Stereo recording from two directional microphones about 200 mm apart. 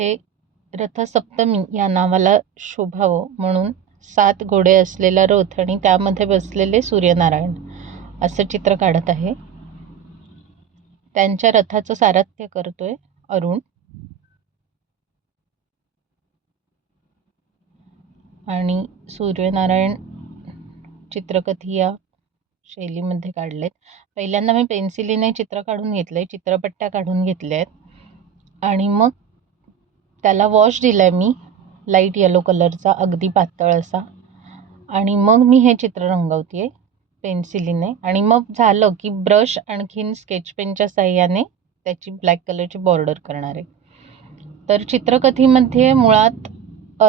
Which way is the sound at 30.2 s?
40° right (ahead or behind).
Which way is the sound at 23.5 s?
35° right (ahead or behind).